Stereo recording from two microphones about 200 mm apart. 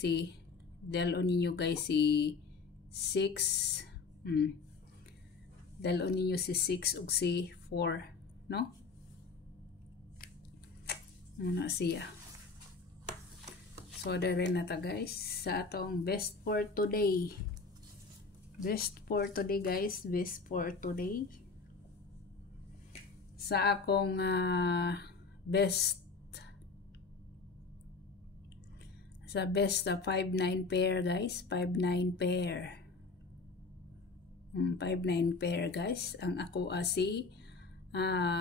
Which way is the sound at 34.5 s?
55° left (ahead or behind).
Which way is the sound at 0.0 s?
55° left (ahead or behind).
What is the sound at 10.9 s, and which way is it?
Camera, 55° left (ahead or behind).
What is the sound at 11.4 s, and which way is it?
Speech, 50° left (ahead or behind).